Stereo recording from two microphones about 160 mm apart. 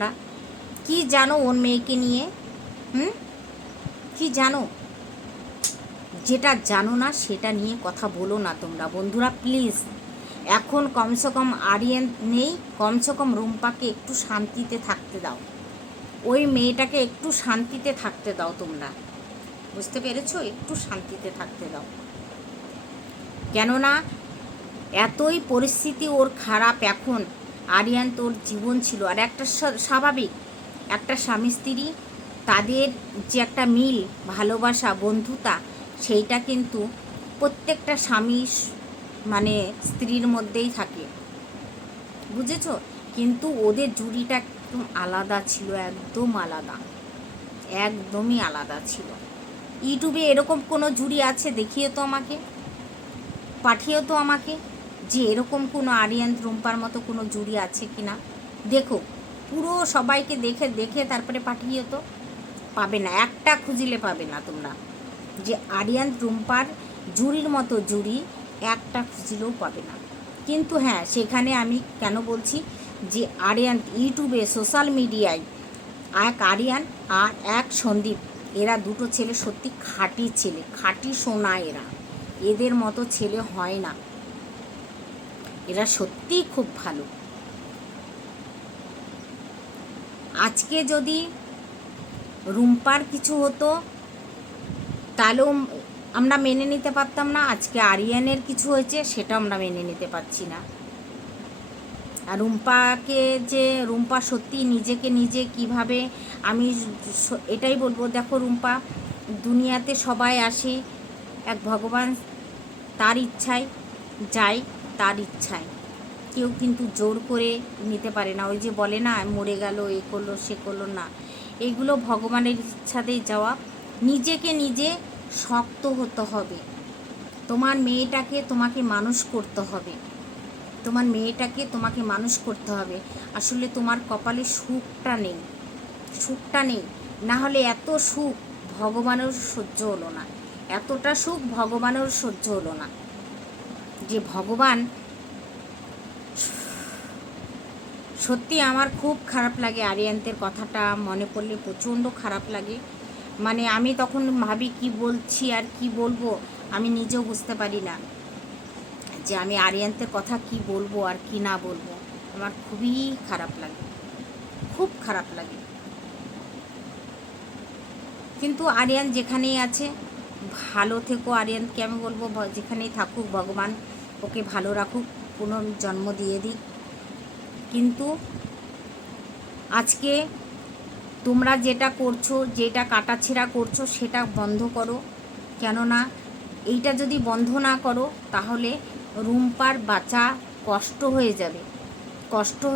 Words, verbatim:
কি জানো ওর মেয়েকে নিয়ে? হুম কি জানো? যেটা জানো না সেটা নিয়ে কথা বলো না তোমরা বন্ধুরা প্লিজ। এখন কমসে কম আরিয়ান নেই, কমসে কম রুম্পাকে একটু শান্তিতে থাকতে দাও, ওই মেয়েটাকে একটু শান্তিতে থাকতে দাও তোমরা, বুঝতে পেরেছো? একটু শান্তিতে থাকতে দাও। কেননা এতই পরিস্থিতি ওর খারাপ এখন। আরিয়ান তোর জীবন ছিল, আর একটা স্বাভাবিক একটা স্বামী স্ত্রী তাদের যে একটা মিল ভালোবাসা বন্ধুতা, সেইটা কিন্তু প্রত্যেকটা স্বামী মানে স্ত্রীর মধ্যেই থাকে, বুঝেছো? কিন্তু ওদের জুড়িটা একদম আলাদা ছিল, একদম আলাদা, একদমই আলাদা ছিল। ইউটিউবে এরকম কোনো জুড়ি আছে দেখিয়ে তো আমাকে, পাঠিয়েও তো আমাকে, যে এরকম কোনো আরিয়ান রুম্পার মতো কোনো জুড়ি আছে কি না। দেখো পুরো সবাইকে দেখে দেখে তারপরে পাঠিয়ে তো, পাবে না, একটা খুঁজিলে পাবে না তোমরা, যে আরিয়ান রুম্পার জুড়ির মতো জুড়ি একটা খুঁজিলেও পাবে না। কিন্তু হ্যাঁ, সেখানে আমি কেন বলছি যে আরিয়ান ইউটিউবে সোশ্যাল মিডিয়ায় এক আরিয়ান আর এক সন্দীপ, এরা দুটো ছেলে সত্যি খাঁটি ছেলে, খাঁটি সোনা এরা, এদের মতো ছেলে হয় না, এরা সত্যিই খুব ভালো। আজকে যদি রুম্পার কিছু হতো তাহলেও আমরা মেনে নিতে পারতাম না, আজকে আরিয়ানের কিছু হয়েছে সেটা আমরা মেনে নিতে পারছি না। আর রুম্পাকে যে রুম্পা সত্যি নিজেকে নিজে কিভাবে, আমি এটাই বলবো, দেখো রুম্পা দুনিয়াতে সবাই আসে এক ভগবান তার ইচ্ছায় যায়, তার ইচ্ছায়, কেউ কিন্তু জোর করে নিতে পারে না। ওই যে বলে না মরে গেল, এ করলো সে করলো না, এগুলো ভগবানের ইচ্ছাতেই যাওয়া। নিজেকে নিজে শক্ত হতে হবে, তোমার মেয়েটাকে তোমাকে মানুষ করতে হবে, তোমার মেয়েটাকে তোমাকে মানুষ করতে হবে। আসলে তোমার কপালে সুখটা নেই, সুখটা নেই, না হলে এত সুখ ভগবানের সহ্য হলো না, এতটা সুখ ভগবানের সহ্য হলো না, যে ভগবান সত্যি আমার খুব খারাপ লাগে। আরিয়ান্তের কথাটা মনে পড়লে প্রচণ্ড খারাপ লাগে, মানে আমি তখন ভাবি কি বলছি আর কি বলবো আমি নিজেও বুঝতে পারি না, যে আমি আরিয়ান্তের কথা কি বলবো আর কি না বলবো। আমার খুবই খারাপ লাগে, খুব খারাপ লাগে। কিন্তু আরিয়ান যেখানেই আছে ভালো থেকো, আরিয়ানকে আমি বলবো যেখানেই থাকুক ভগবান ওকে ভালো রাখুক, পুনর্জন্ম দিয়ে দিক। কিন্তু আজকে তোমরা যেটা করছো, যেটা কাটাছেঁড়া করছো সেটা বন্ধ করো, কেননা এইটা যদি বন্ধ না করো তাহলে রুম্পার বাঁচা কষ্ট হয়ে যাবে, কষ্ট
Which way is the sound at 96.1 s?
5° right (ahead or behind).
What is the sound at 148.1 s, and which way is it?
A woman's voice, 10° left (ahead or behind).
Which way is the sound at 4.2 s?
15° left (ahead or behind).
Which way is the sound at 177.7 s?
10° left (ahead or behind).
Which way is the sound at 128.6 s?
15° left (ahead or behind).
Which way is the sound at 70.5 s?
10° left (ahead or behind).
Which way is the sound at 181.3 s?
10° left (ahead or behind).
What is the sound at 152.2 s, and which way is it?
A woman's voice, centre (ahead or behind).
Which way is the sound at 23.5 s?
10° left (ahead or behind).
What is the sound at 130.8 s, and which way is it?
A woman's voice, 15° left (ahead or behind).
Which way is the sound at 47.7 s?
10° left (ahead or behind).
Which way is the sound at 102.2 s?
10° left (ahead or behind).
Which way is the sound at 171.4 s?
10° left (ahead or behind).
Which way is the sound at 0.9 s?
10° left (ahead or behind).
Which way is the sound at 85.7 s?
10° left (ahead or behind).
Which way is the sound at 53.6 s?
15° left (ahead or behind).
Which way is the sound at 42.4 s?
10° left (ahead or behind).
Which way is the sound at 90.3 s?
10° left (ahead or behind).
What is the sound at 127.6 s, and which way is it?
A woman's voice, 15° left (ahead or behind).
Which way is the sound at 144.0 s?
10° left (ahead or behind).